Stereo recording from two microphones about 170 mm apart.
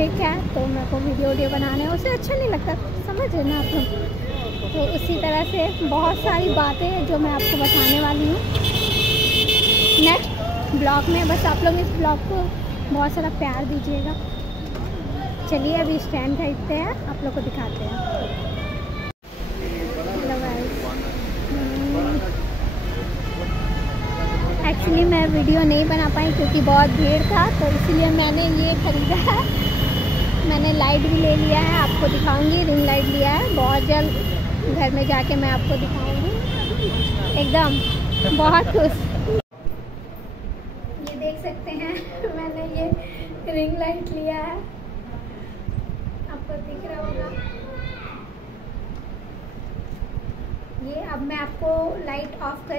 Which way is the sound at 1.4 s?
15° left (ahead or behind).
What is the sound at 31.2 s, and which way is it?
Speech, 10° left (ahead or behind).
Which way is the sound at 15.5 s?
15° left (ahead or behind).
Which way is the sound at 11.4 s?
20° left (ahead or behind).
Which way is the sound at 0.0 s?
15° left (ahead or behind).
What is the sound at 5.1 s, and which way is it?
Speech, 15° left (ahead or behind).